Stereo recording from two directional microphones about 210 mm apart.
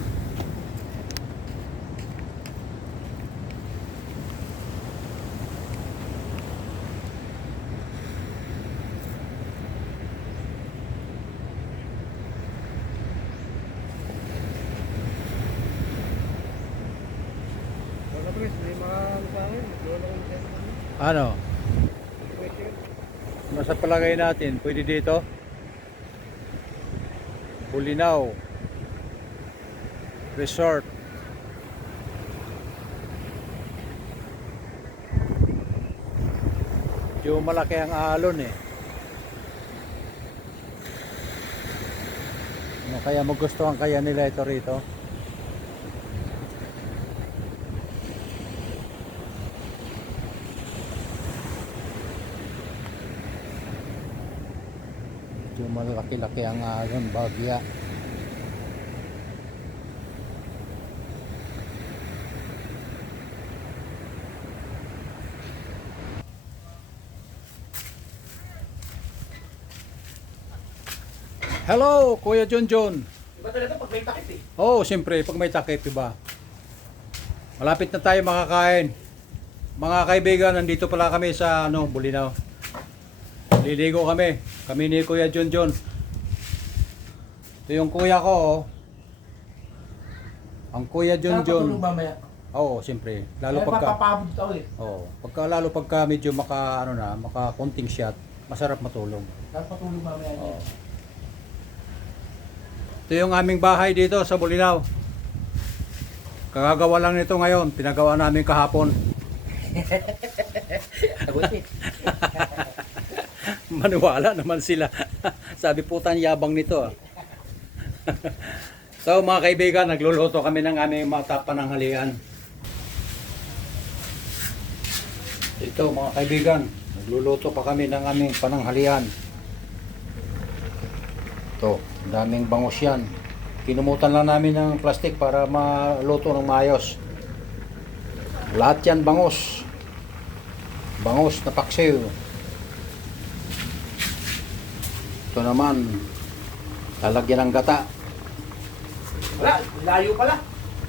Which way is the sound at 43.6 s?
15° right (ahead or behind).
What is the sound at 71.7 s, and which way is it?
A man's voice, centre (ahead or behind).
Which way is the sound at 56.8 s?
50° right (ahead or behind).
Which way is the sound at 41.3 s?
60° left (ahead or behind).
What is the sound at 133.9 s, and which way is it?
Speech, centre (ahead or behind).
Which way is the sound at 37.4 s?
10° right (ahead or behind).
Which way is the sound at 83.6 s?
Centre (ahead or behind).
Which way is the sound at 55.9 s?
20° right (ahead or behind).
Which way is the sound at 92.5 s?
15° right (ahead or behind).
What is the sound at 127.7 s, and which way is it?
A man's voice, 5° left (ahead or behind).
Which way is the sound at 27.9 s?
5° left (ahead or behind).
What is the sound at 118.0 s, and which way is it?
A man's voice, 5° right (ahead or behind).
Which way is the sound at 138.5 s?
5° left (ahead or behind).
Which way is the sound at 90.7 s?
15° right (ahead or behind).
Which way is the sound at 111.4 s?
Centre (ahead or behind).